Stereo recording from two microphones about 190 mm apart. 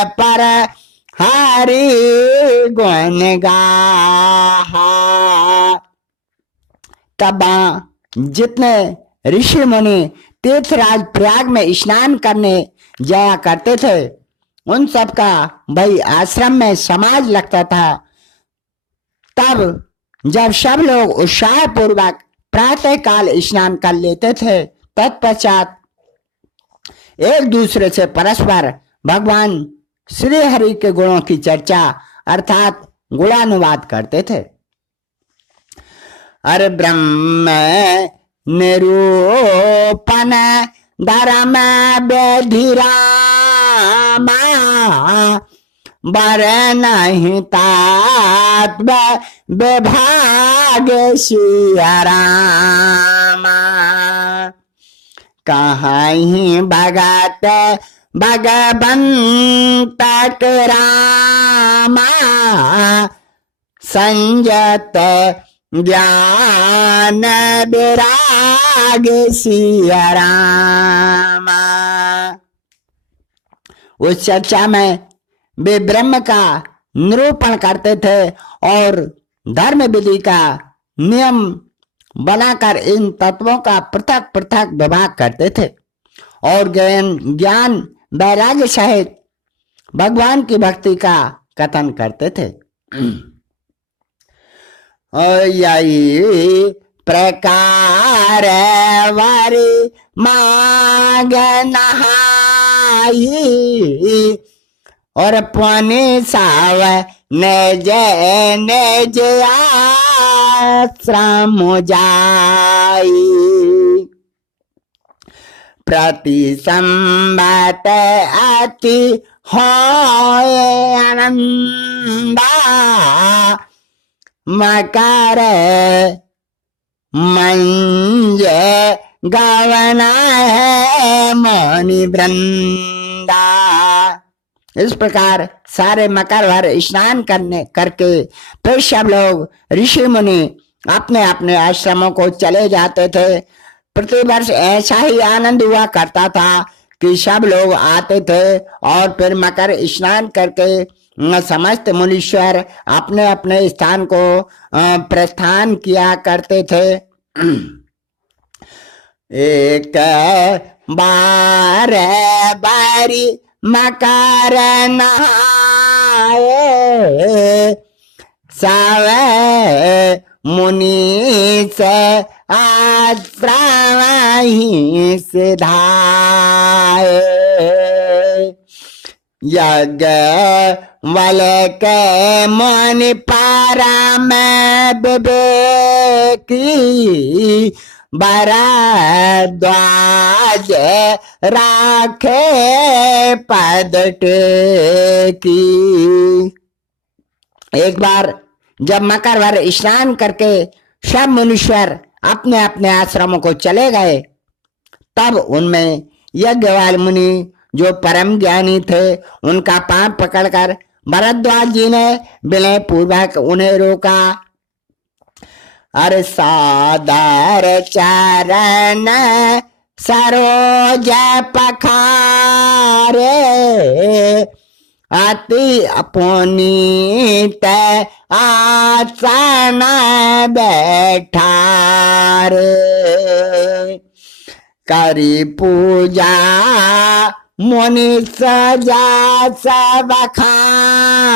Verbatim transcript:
पर हरि गुण गाहा। तब जितने ऋषि मुनि तीर्थराज प्रयाग में स्नान करने जाया करते थे उन सब का भाई आश्रम में समाज लगता था। तब जब सब लोग उत्साह पूर्वक प्रातः काल स्नान कर लेते थे तत्पश्चात एक दूसरे से परस्पर भगवान श्री हरि के गुणों की चर्चा अर्थात गुणानुवाद करते थे। अरे ब्रह्म निरूपण धर्म बेधिरामा बर नहीं तात्व विभाग सिया रामा। कहीं भगत भगवंत रामा संजत ज्ञान विराग सिया रामा। उस चर्चा में वे ब्रह्म का निरूपण करते थे और धर्म विधि का नियम बनाकर इन तत्वों का पृथक पृथक विभाग करते थे और ज्ञान ज्ञान वैराग्य सहित भगवान की भक्ति का कथन करते थे। यही प्रकार वारी मांग नहाई और पुनि साव ने जय ने जयाश्रम जाई। प्रति संबत अति होए आनंदा मकर मंज गवना है मणि वृंदा। इस प्रकार सारे मकर भर स्नान करने करके फिर सब लोग ऋषि मुनि अपने अपने आश्रमों को चले जाते थे। प्रतिवर्ष ऐसा ही आनंद हुआ करता था कि सब लोग आते थे और फिर मकर स्नान करके समस्त मुनीश्वर अपने अपने स्थान को प्रस्थान किया करते थे। एक बार बारी मकर नहाए सावे मुनि से आश्रम ही सिधाए। यज्ञ वाले के मुनि परम विवेकी भरद्वाज राखे पद टेकी। एक बार जब मकर भर स्नान करके सब मुनीश्वर अपने अपने आश्रमों को चले गए तब उनमें यज्ञवाल मुनि जो परम ज्ञानी थे उनका पांव पकड़कर भरद्वाज जी ने विनय पूर्वक उन्हें रोका। अरे सादर चरण सरोज पखारे अति अपुनीत आसन बैठारे। करी पूजा मुनि सजा सब खा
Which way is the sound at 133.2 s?
45° left (ahead or behind).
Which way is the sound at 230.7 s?
20° left (ahead or behind).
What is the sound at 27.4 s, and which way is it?
Speech, 60° left (ahead or behind).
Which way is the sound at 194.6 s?
20° left (ahead or behind).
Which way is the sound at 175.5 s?
40° left (ahead or behind).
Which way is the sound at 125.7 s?
55° left (ahead or behind).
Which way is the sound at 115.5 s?
50° left (ahead or behind).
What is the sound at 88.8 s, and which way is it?
A woman's voice, 55° left (ahead or behind).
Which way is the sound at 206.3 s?
50° left (ahead or behind).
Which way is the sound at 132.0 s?
55° left (ahead or behind).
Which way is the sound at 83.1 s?
50° left (ahead or behind).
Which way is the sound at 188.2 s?
40° left (ahead or behind).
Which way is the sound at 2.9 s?
55° left (ahead or behind).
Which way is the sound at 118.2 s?
40° left (ahead or behind).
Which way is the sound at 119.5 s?
35° left (ahead or behind).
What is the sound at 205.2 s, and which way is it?
Speech, 45° left (ahead or behind).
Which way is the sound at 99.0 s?
40° left (ahead or behind).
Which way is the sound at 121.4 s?
55° left (ahead or behind).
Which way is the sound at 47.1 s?
20° left (ahead or behind).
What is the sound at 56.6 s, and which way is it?
Music, 50° left (ahead or behind).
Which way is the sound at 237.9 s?
20° left (ahead or behind).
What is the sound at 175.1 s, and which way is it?
Speech, 50° left (ahead or behind).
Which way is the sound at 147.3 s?
50° left (ahead or behind).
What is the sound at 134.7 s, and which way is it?
Speech, 50° left (ahead or behind).